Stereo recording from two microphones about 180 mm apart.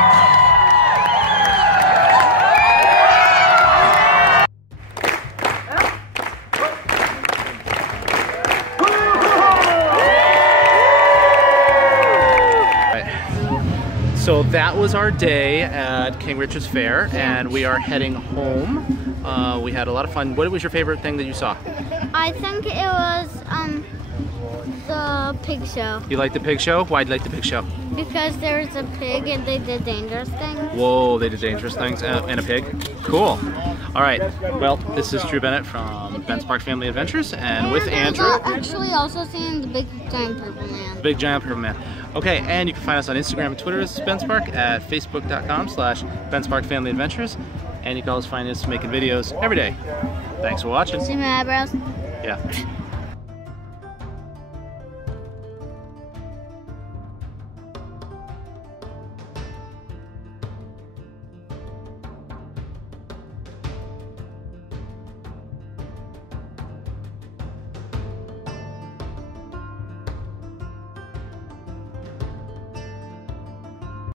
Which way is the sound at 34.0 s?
Centre (ahead or behind).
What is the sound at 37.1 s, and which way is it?
Speech, centre (ahead or behind).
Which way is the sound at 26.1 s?
Centre (ahead or behind).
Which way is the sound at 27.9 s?
20° left (ahead or behind).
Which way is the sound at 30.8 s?
Centre (ahead or behind).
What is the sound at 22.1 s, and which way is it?
Speech, 10° left (ahead or behind).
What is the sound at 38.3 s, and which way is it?
Speech, 25° left (ahead or behind).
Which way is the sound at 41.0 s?
5° right (ahead or behind).